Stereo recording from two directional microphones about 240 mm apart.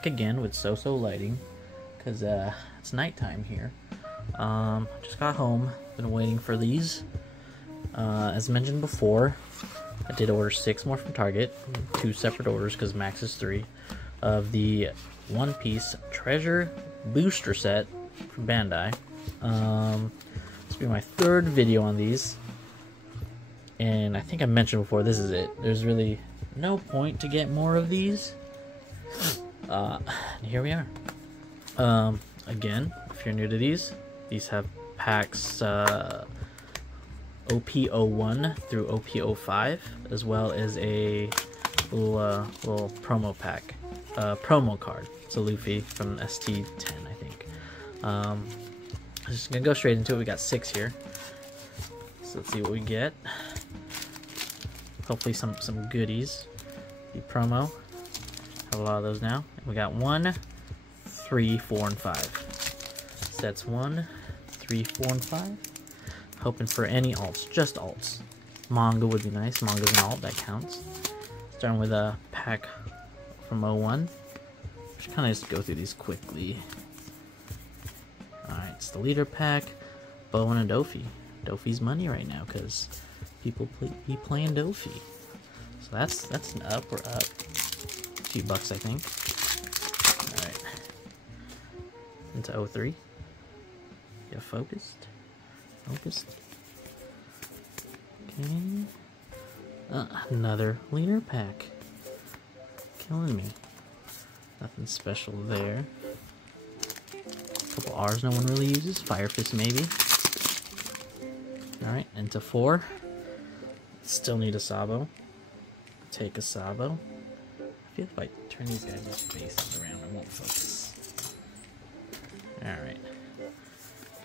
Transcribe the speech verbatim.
Again with so-so lighting, because uh, it's nighttime here. Um, just got home, been waiting for these. Uh, as mentioned before, I did order six more from Target, two separate orders because max is three, of the One Piece Treasure Booster Set from Bandai. Um, this will be my third video on these, and I think I mentioned before, this is it. There's really no point to get more of these. Uh, and here we are. Um, again, if you're new to these, these have packs uh, O P zero one through O P zero five, as well as a little, uh, little promo pack, uh, promo card. It's a Luffy from S T ten, I think. Um, I'm just gonna go straight into it. We got six here, so let's see what we get. Hopefully some some goodies. The promo. Have a lot of those now. We got one, three, four, and five. So that's one, three, four, and five. Hoping for any alts, just alts. Manga would be nice. Manga's an alt, that counts. Starting with a pack from oh one. Just kind of just go through these quickly. Alright, it's the leader pack. Bowen and Dofi. Dofi's money right now because people play, be playing Dofi. So that's that's an up. We're up. A few bucks, I think. Alright. Into oh three. Yeah, focused. Focused. Okay. Uh, another leader pack. Killing me. Nothing special there. A couple R's no one really uses. Fire Fist maybe. Alright, into four. Still need a Sabo. Take a Sabo. I feel if I turn these guys' faces around, I won't focus. Alright.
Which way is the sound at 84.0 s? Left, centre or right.
Left.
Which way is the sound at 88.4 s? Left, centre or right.
Centre.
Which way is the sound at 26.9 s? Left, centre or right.
Right.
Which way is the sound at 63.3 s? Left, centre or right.
Centre.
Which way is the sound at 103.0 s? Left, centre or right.
Centre.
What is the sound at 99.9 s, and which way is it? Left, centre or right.
Speech, centre.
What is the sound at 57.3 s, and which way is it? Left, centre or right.
Speech, centre.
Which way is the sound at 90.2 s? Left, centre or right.
Centre.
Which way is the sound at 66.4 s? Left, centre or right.
Centre.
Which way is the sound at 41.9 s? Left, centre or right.
Centre.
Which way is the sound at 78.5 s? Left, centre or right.
Centre.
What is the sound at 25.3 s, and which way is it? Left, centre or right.
Speech, centre.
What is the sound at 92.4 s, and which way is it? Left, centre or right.
Speech, centre.